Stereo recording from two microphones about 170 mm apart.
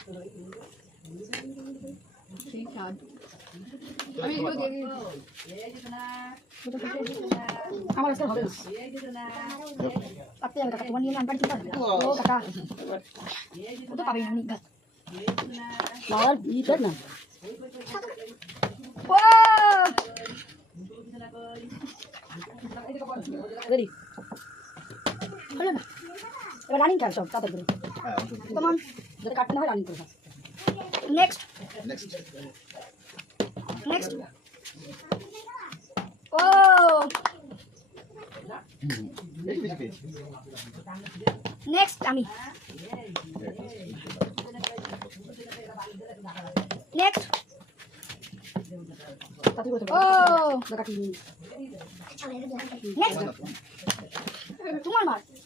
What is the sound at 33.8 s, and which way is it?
Speech, 20° left (ahead or behind).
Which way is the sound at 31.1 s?
15° left (ahead or behind).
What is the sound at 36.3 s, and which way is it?
Speech, 20° left (ahead or behind).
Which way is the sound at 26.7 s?
30° left (ahead or behind).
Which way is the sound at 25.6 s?
20° left (ahead or behind).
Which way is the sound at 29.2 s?
30° left (ahead or behind).